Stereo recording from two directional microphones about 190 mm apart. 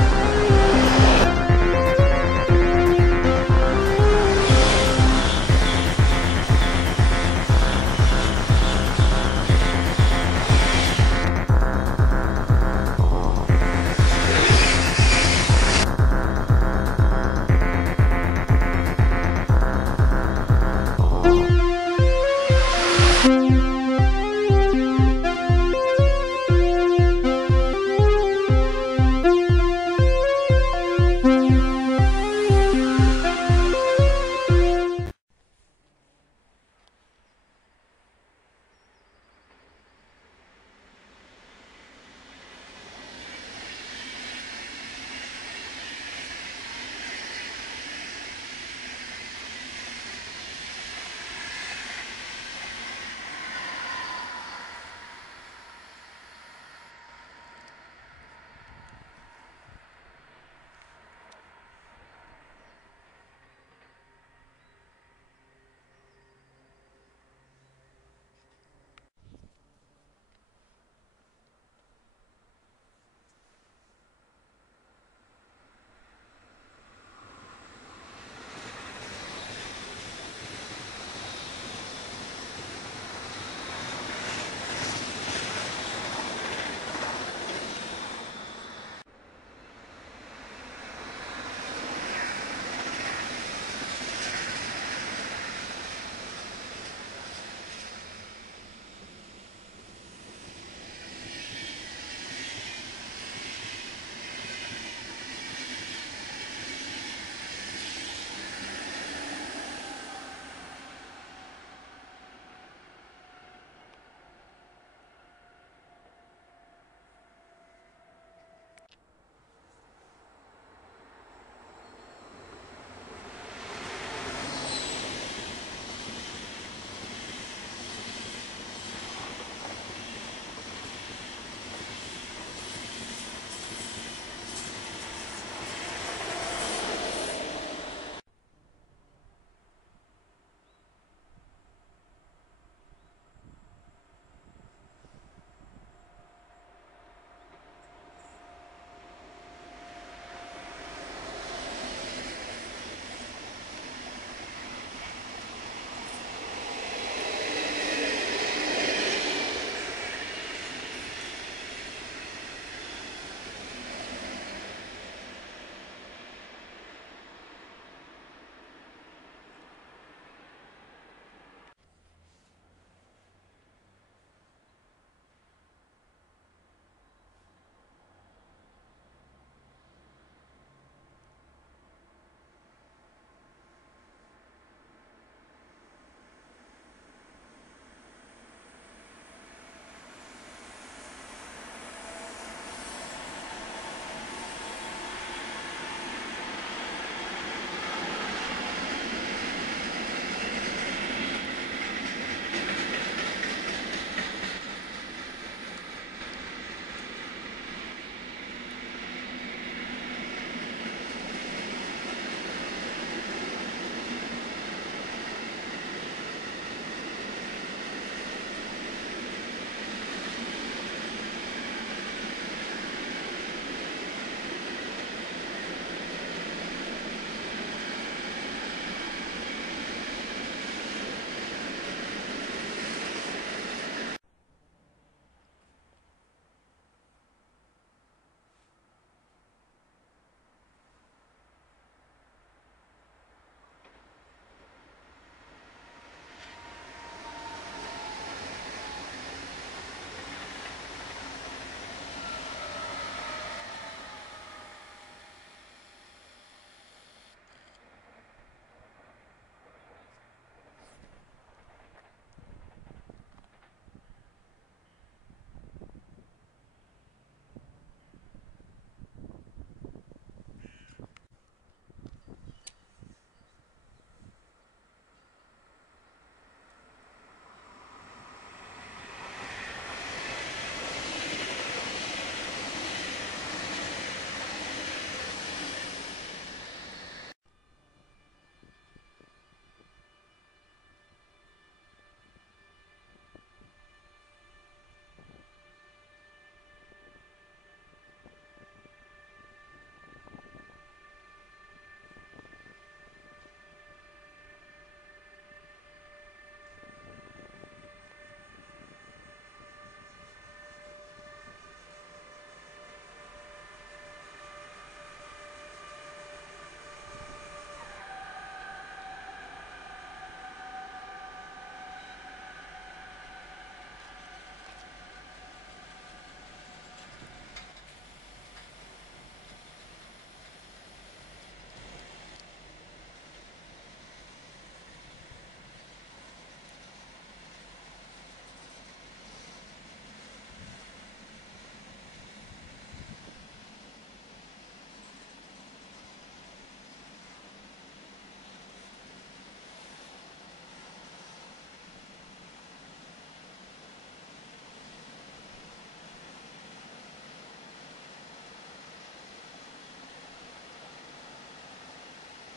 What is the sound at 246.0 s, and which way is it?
Vehicle, centre (ahead or behind).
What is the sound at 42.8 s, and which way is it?
Train, 25° right (ahead or behind).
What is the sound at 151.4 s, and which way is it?
Vehicle, 35° right (ahead or behind).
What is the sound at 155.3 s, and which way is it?
Train, 45° right (ahead or behind).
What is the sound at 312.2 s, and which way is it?
Vehicle, 10° right (ahead or behind).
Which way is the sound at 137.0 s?
35° left (ahead or behind).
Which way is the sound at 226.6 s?
45° right (ahead or behind).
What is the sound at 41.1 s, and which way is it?
Vehicle, centre (ahead or behind).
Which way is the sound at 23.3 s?
Centre (ahead or behind).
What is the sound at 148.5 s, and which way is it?
Vehicle, centre (ahead or behind).